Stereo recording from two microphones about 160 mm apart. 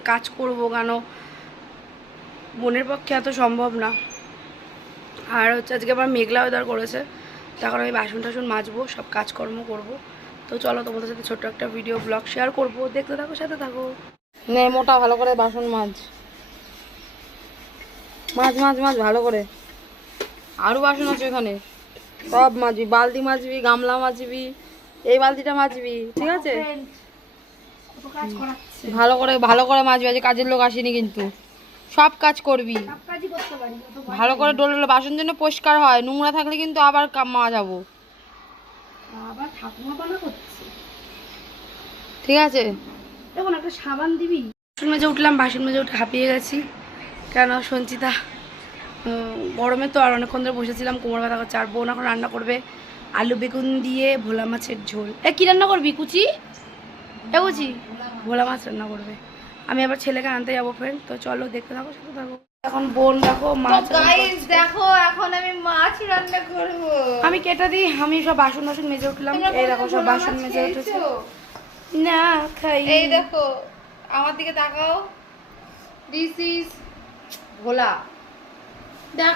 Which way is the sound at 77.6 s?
20° left (ahead or behind).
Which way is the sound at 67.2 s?
10° right (ahead or behind).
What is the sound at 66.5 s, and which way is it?
Speech, 40° left (ahead or behind).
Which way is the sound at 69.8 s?
15° right (ahead or behind).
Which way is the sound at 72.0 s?
10° right (ahead or behind).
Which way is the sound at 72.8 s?
55° left (ahead or behind).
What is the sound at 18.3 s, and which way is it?
Speech, 10° right (ahead or behind).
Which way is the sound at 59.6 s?
5° left (ahead or behind).